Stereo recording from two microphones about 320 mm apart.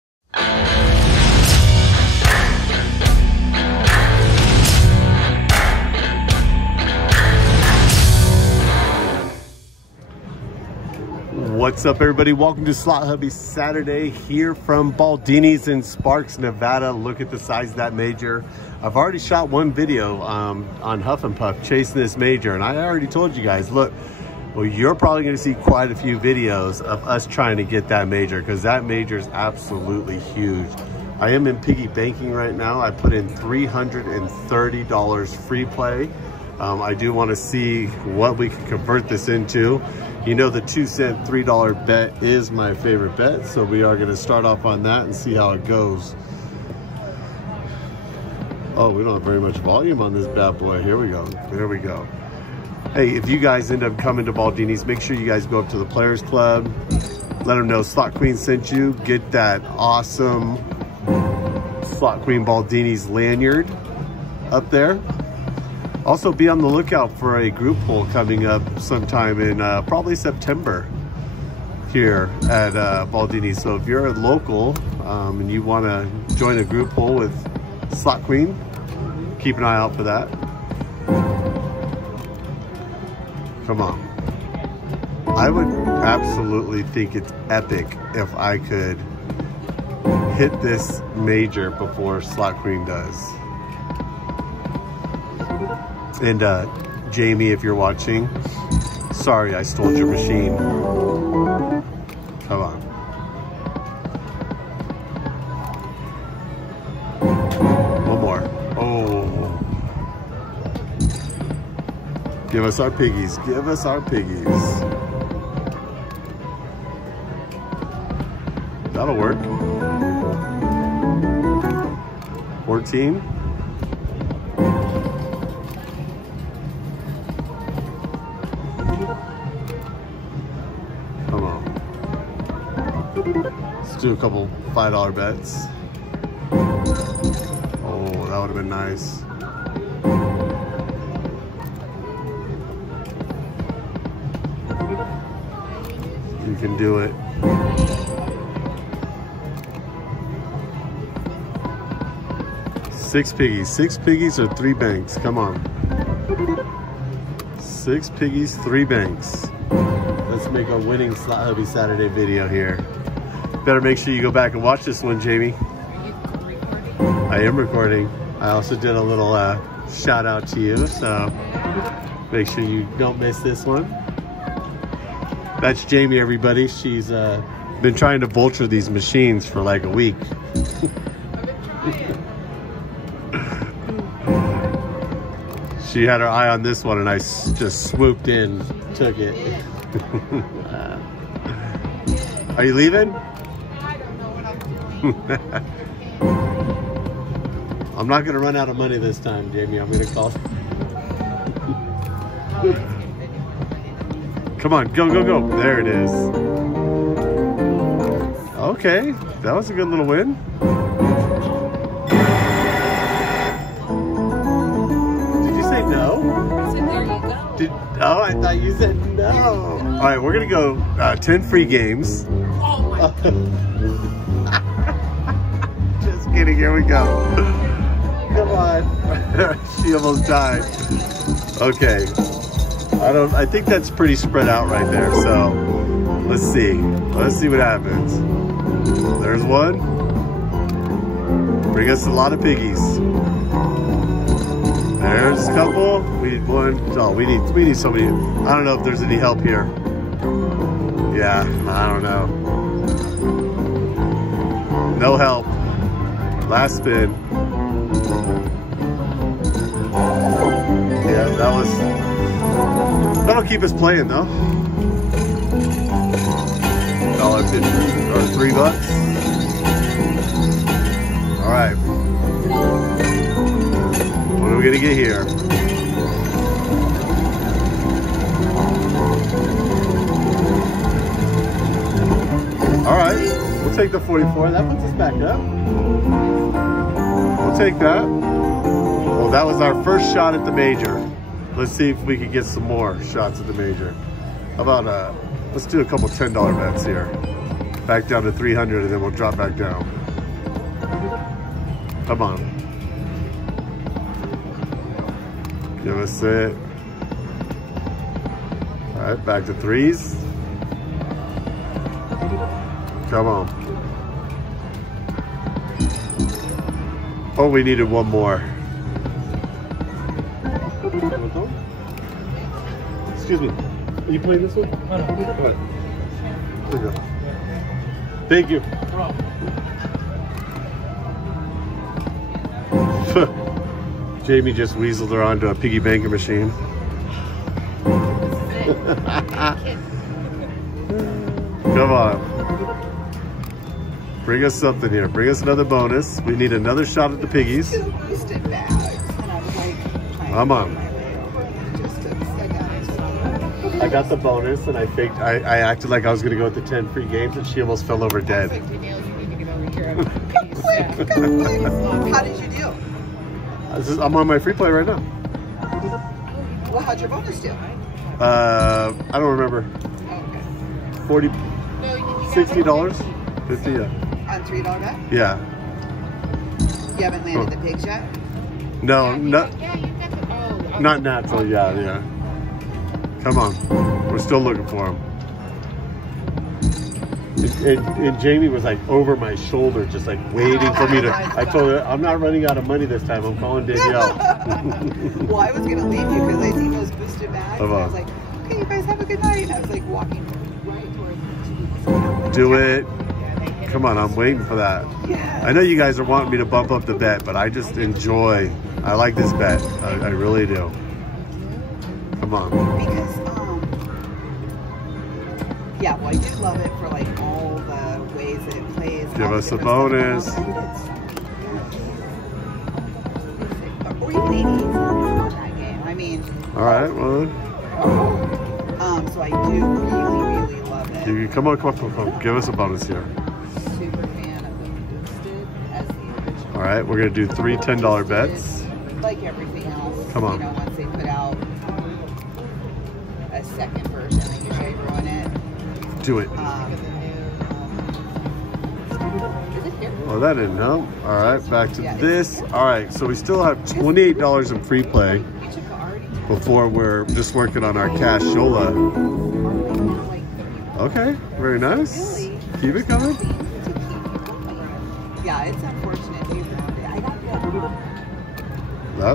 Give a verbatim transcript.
What's up, everybody? Welcome to Slot Hubby Saturday here from Baldini's in Sparks, Nevada. Look at the size of that Major. I've already shot one video um, on Huff and Puff chasing this Major, and I already told you guys, look, well, you're probably going to see quite a few videos of us trying to get that Major, because that Major is absolutely huge. I am in piggy banking right now. I put in three hundred thirty dollars free play. Um, I do want to see what we can convert this into. You know, the two cent, three dollar bet is my favorite bet. So we are going to start off on that and see how it goes. Oh, we don't have very much volume on this bad boy. Here we go. There we go. Hey, if you guys end up coming to Baldini's, make sure you guys go up to the Players Club. Let them know Slot Queen sent you. Get that awesome Slot Queen Baldini's lanyard up there. Also, be on the lookout for a group poll coming up sometime in uh, probably September here at uh, Baldini. So if you're a local um, and you want to join a group poll with Slot Queen, keep an eye out for that. Come on. I would absolutely think it's epic if I could hit this Major before Slot Queen does. And uh, Jamie, if you're watching, sorry I stole your machine. Come on. One more. Oh. Give us our piggies. Give us our piggies. That'll work. fourteen. Come on. Let's do a couple five dollar bets. Oh, that would have been nice. You can do it. Six piggies. Six piggies or three banks. Come on. Six piggies, three banks. Let's make a winning Slot Hubby Saturday video here. Better make sure you go back and watch this one, Jamie. Are you recording? I am recording. I also did a little uh, shout out to you, so make sure you don't miss this one. That's Jamie, everybody. She's uh, been trying to vulture these machines for like a week. She had her eye on this one and I just swooped in, took it. Are you leaving? I don't know what I'm doing. I'm not gonna run out of money this time, Jamie. I'm gonna call. Come on, go, go, go. There it is. Okay, that was a good little win. No? I said, there you go. Did, oh, I thought you said no. All right, we're going to go uh, ten free games. Oh, my God. Just kidding. Here we go. Come on. She almost died. Okay. I don't. I think that's pretty spread out right there. So let's see. Let's see what happens. There's one. Bring us a lot of piggies. There's a couple. We need one. Oh, we need we need somebody. I don't know if there's any help here. Yeah, I don't know. No help. Last spin. Yeah, that was... That'll keep us playing though. Dollar fifty or three bucks. All right. What are we gonna get here? All right, we'll take the forty-four. That puts us back up. We'll take that. Well, that was our first shot at the major. Let's see if we can get some more shots at the major. How about, uh, let's do a couple ten dollar bets here. Back down to three hundred and then we'll drop back down. Come on. Give us it. All right, back to threes. Come on. Oh, we needed one more. Excuse me. Are you playing this one? No, no. Go ahead. Thank you. Jamie just weaseled her onto a piggy banker machine. Come on. Bring us something here. Bring us another bonus. We need another shot at the piggies. Come on. I got the bonus and I faked. I, I acted like I was going to go with the ten free games and she almost fell over dead. Come quick, come quick. How did you do? I'm on my free play right now. Well, how'd your bonus do? Uh, I don't remember. Oh, okay. forty, sixty dollars? fifty, yeah. On three dollar bet? Yeah. You haven't landed oh. the pigs yet? No, yeah, not, yeah, you've got the, oh, not natural, oh, yeah, yeah. Come on. We're still looking for them. And, and, and Jamie was like over my shoulder, just like waiting for me to. I told her, I'm not running out of money this time. I'm calling Danielle. Well, I was going to leave you because I seen those boosted bags. And I was like, okay, you guys have a good night. I was like walking right towards the Do it. Come on, I'm waiting for that. Yeah. I know you guys are wanting me to bump up the bet, but I just enjoy. I like this bet. I, I really do. Come on. Because, um, yeah, well, I do love it for like all the ways that it plays. Give us a bonus. Or even eighties in that game. I mean. All right, well. Um, so I do really, really love it. You, come on, come on, come on, come on. Give us a bonus here. Super fan of the boosted as the original. All right, we're gonna do three ten dollar bets. Like everything else. Come on. You know, once they put out a second version, I usually ruin it. Do it. Um, is it here? Oh, that didn't help. All right, back to yeah, this. All right, so we still have twenty-eight dollars in free play before we're just working on our cashola. Okay, very nice. Really? Keep it coming. Yeah, it's unfortunate. I got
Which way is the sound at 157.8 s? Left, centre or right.
Centre.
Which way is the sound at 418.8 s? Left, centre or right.
Centre.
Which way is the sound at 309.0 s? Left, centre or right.
Centre.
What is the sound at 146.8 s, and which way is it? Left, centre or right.
Speech, centre.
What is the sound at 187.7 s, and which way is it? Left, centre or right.
Speech, centre.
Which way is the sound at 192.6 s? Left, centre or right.
Centre.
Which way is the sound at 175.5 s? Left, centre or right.
Centre.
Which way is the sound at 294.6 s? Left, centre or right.
Centre.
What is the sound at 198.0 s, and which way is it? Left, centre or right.
Speech, centre.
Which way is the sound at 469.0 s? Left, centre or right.
Centre.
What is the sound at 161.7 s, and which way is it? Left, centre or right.
Speech, centre.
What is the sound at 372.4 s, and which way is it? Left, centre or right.
Speech, centre.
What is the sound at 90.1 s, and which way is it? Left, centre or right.
Speech, centre.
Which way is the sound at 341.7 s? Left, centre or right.
Centre.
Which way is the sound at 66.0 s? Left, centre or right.
Centre.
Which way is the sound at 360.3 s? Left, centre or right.
Centre.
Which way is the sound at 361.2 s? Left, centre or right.
Centre.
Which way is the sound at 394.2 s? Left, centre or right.
Centre.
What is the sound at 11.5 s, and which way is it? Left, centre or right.
Speech, centre.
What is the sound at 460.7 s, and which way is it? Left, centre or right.
Speech, centre.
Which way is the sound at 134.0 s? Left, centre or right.
Centre.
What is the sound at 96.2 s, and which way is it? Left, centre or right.
Speech, centre.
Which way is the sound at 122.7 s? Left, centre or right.
Centre.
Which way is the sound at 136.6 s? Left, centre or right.
Centre.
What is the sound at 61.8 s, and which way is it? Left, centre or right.
Speech, centre.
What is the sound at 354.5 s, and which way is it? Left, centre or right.
Speech, centre.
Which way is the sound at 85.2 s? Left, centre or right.
Centre.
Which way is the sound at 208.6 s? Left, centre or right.
Centre.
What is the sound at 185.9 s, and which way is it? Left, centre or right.
Speech, centre.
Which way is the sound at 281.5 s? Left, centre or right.
Centre.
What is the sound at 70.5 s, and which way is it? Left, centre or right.
Speech, centre.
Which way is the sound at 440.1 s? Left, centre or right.
Centre.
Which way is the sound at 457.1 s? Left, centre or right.
Centre.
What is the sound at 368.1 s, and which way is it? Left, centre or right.
Speech, centre.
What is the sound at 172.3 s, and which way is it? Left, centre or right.
Speech, centre.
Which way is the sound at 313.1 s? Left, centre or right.
Centre.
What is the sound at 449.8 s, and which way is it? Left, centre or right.
Speech, centre.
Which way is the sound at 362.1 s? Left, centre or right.
Centre.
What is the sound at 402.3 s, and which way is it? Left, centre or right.
Speech, centre.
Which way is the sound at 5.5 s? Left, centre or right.
Centre.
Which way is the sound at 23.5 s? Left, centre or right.
Centre.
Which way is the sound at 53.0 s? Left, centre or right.
Centre.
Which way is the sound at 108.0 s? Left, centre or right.
Centre.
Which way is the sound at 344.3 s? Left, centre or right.
Centre.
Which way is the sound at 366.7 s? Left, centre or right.
Centre.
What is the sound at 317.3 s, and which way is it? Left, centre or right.
Speech, centre.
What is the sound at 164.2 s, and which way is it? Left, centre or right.
Speech, centre.